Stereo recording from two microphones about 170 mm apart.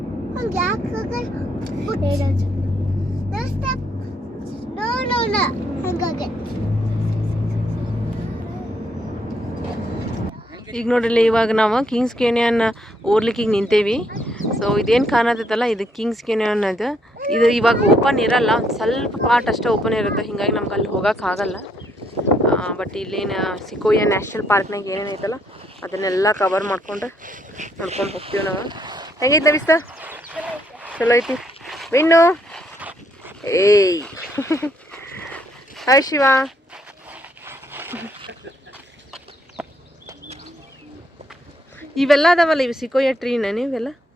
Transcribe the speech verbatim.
ang yakagay. No step. No, no, no. ಹಂಗಾಗೆ ಈಗ ನೋಡ್ರಿ ಇವಾಗ ನಾವು ಕಿಂಗ್ಸ್ ಕ್ಯಾನಿಯನ್ ಓರ್ಲಿಕ್ಕೆ ಈಗ ನಿಂತೇವಿ. ಸೊ ಇದೇನು ಕಾಣತ್ತೈತಲ್ಲ ಇದು ಕಿಂಗ್ಸ್ ಕ್ಯಾನಿಯನ್ ಅದು. ಇದು ಇವಾಗ ಓಪನ್ ಇರಲ್ಲ, ಸ್ವಲ್ಪ ಪಾರ್ಟ್ ಅಷ್ಟೇ ಓಪನ್ ಇರುತ್ತೆ, ಹೀಗಾಗಿ ನಮ್ಗೆ ಅಲ್ಲಿ ಹೋಗೋಕ್ಕಾಗಲ್ಲ. ಬಟ್ ಇಲ್ಲೇನು ಸಿಕೋಯಾ ನ್ಯಾಷನಲ್ ಪಾರ್ಕ್ನಾಗ ಏನೇನೈತಲ್ಲ ಅದನ್ನೆಲ್ಲ ಕವರ್ ಮಾಡ್ಕೊಂಡು ನೋಡ್ಕೊಂಡು ಹೋಗ್ತೀವಿ ನಾವು. ಹೆಂಗೈತೆ ನವಿಸ್ತ? ಚಲೋ ಐತಿ. ವಿನ್ನು ಏಯ್ ಹಾಯ್ ಶಿವ. ಇವೆಲ್ಲ ಅದಾವಲ್ಲ ಇವು ಸಿಕೋಯಾ ಟ್ರೀನ ಇವೆಲ್ಲ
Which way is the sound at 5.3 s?
10° left (ahead or behind).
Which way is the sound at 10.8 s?
5° left (ahead or behind).